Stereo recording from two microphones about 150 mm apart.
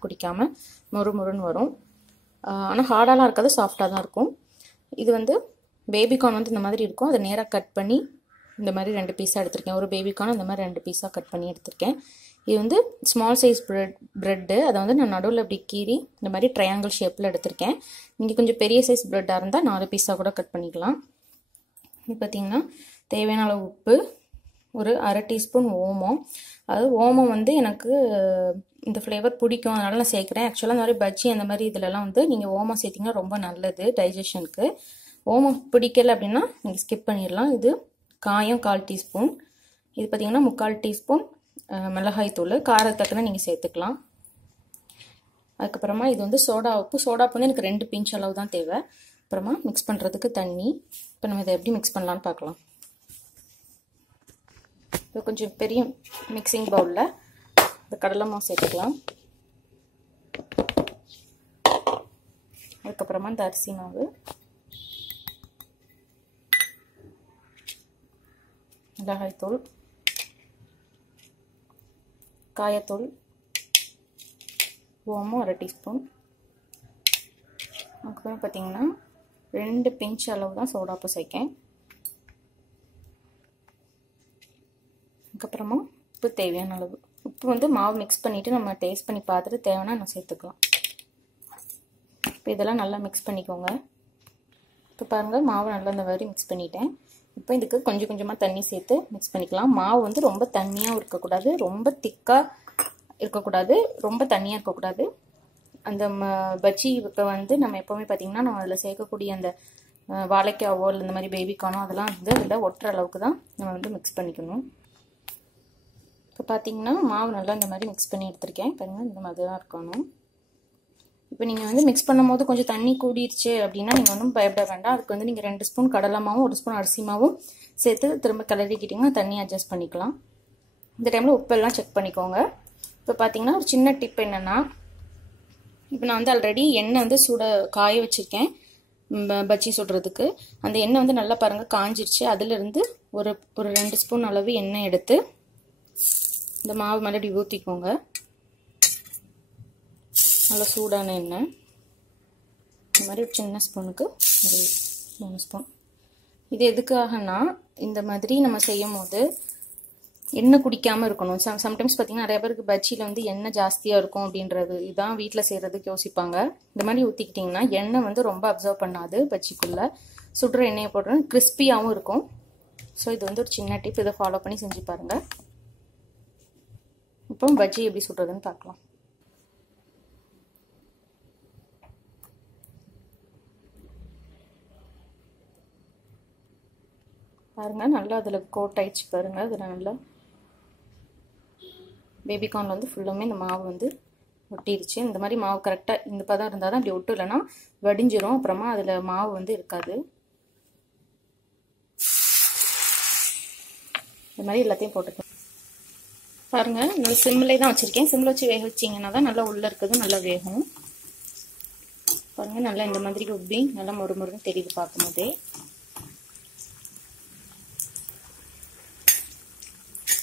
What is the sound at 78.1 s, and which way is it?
Speech, 20° right (ahead or behind).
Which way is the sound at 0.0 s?
10° right (ahead or behind).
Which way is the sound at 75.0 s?
5° right (ahead or behind).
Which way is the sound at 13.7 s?
Centre (ahead or behind).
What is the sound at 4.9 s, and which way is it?
A woman's voice, 5° right (ahead or behind).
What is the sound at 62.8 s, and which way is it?
Speech, 5° right (ahead or behind).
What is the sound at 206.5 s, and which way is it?
Speech, 5° right (ahead or behind).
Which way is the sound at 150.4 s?
10° right (ahead or behind).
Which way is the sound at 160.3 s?
5° right (ahead or behind).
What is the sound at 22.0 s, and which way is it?
Speech, 10° right (ahead or behind).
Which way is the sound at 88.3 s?
10° right (ahead or behind).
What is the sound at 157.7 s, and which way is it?
Speech, 20° right (ahead or behind).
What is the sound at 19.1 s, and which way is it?
A woman's voice, 10° right (ahead or behind).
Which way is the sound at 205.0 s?
10° right (ahead or behind).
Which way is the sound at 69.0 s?
10° right (ahead or behind).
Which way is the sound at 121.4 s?
Centre (ahead or behind).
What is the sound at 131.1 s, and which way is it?
Speech, centre (ahead or behind).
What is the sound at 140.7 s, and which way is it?
Speech, 10° right (ahead or behind).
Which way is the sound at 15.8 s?
5° right (ahead or behind).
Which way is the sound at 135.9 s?
10° right (ahead or behind).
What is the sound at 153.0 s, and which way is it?
Speech, 5° right (ahead or behind).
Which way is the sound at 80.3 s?
Centre (ahead or behind).